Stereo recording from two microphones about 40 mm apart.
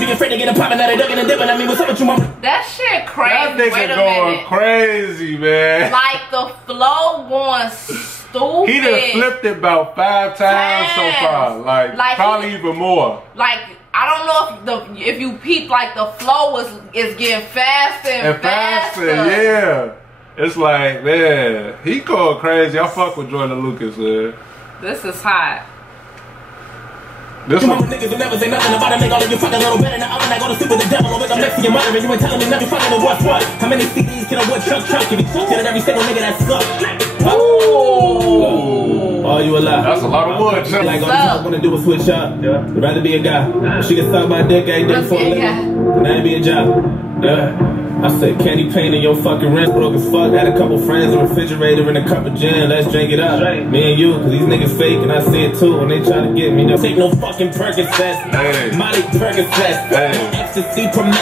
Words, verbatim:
Be afraid to get a pop and let it duck and dip, and I mean, what's up with you, mama? That shit crazy. That nigga going minute. crazy, man. Like the flow going stupid. He done flipped it about five times Damn. so far. Like, like probably he, even more. Like, I don't know if the if you peep, like the flow was is getting faster and, and faster. faster. Yeah. It's like, man, he going crazy. I fuck with Joyner Lucas, man. This is hot. This one. Niggas will never say nothing about it. Make all of you fucking little better. Now I'm not gonna sleep with the devil. I'll wake up next to your mother and you ain't telling me nothing fucking to what's what. How many C Ds can I wood chunk chunk? If you chunked it at every single nigga that sucks. Ooh. Oh, you a lot. That's a lot of wood. Chunk. Like, all you want to do is switch up. Yeah. I'd rather be a guy. If she can suck my dick every day for a living, then that'd be a job. Yeah. I said candy paint in your fucking wrist, broke as fuck. Had a couple friends, a refrigerator and a cup of gin. Let's drink it up, right. Me and you, cause these niggas fake and I see it too. When they try to get me, don't take no fucking Percocets, hey. Molly Percocets, hey. Ecstasy from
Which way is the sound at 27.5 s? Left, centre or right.
Centre.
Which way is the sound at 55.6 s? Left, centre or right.
Left.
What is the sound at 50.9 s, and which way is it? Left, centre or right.
Speech, centre.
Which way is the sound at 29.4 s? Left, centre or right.
Left.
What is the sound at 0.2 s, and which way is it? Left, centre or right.
Speech, left.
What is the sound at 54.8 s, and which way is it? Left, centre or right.
Speech, left.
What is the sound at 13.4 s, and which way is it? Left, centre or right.
A woman's voice, left.